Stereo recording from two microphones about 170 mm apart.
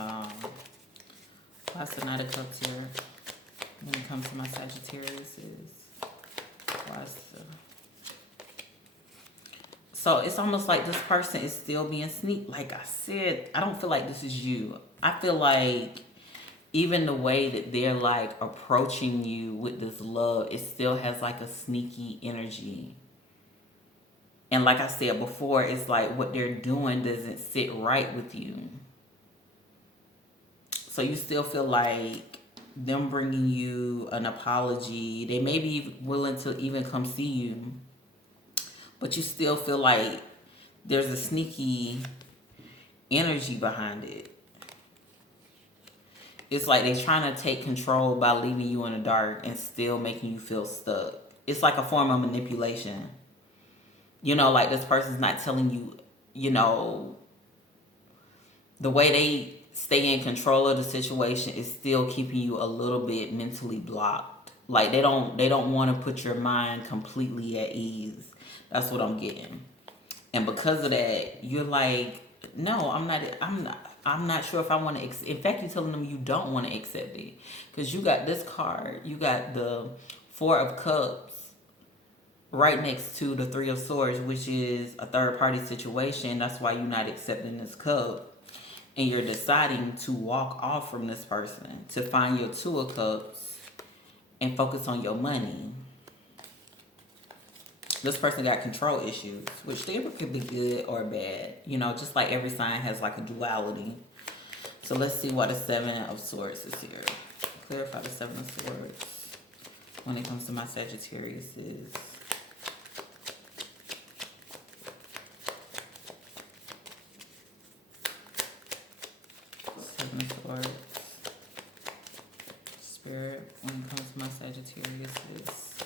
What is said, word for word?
Um, lots of Knight of Cups here when it comes to my Sagittarius. So it's almost like this person is still being sneaked. Like I said, I don't feel like this is you. I feel like even the way that they're like approaching you with this love, it still has like a sneaky energy. And like I said before, it's like what they're doing doesn't sit right with you. So you still feel like them bringing you an apology, they may be willing to even come see you, but you still feel like there's a sneaky energy behind it. It's like they're trying to take control by leaving you in the dark and still making you feel stuck. It's like a form of manipulation. You know, like this person's not telling you, you know, the way they stay in control of the situation is still keeping you a little bit mentally blocked. Like they don't they don't want to put your mind completely at ease. That's what I'm getting. And because of that, you're like, no, I'm not I'm not I'm not sure if I want to ex- in fact, you're telling them you don't want to accept it. Because you got this card, you got the Four of Cups right next to the Three of Swords, which is a third party situation. That's why you're not accepting this cup. And you're deciding to walk off from this person to find your Two of Cups and focus on your money. This person got control issues, which they could be good or bad. You know, just like every sign has like a duality. So let's see why the Seven of Swords is here. Clarify the Seven of Swords when it comes to my Sagittarius is. Seven of Swords. Spirit, when it comes to my Sagittarius is.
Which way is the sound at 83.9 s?
40° left (ahead or behind).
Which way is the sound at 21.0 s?
40° left (ahead or behind).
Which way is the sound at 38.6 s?
35° left (ahead or behind).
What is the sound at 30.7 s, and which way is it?
Speech, 35° left (ahead or behind).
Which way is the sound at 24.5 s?
35° left (ahead or behind).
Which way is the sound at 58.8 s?
40° left (ahead or behind).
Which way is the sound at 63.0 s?
40° left (ahead or behind).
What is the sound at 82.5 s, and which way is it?
Speech, 40° left (ahead or behind).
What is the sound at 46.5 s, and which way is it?
Speech, 35° left (ahead or behind).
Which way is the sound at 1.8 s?
30° left (ahead or behind).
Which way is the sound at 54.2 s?
40° left (ahead or behind).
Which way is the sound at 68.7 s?
35° left (ahead or behind).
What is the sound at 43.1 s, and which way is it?
Speech, 35° left (ahead or behind).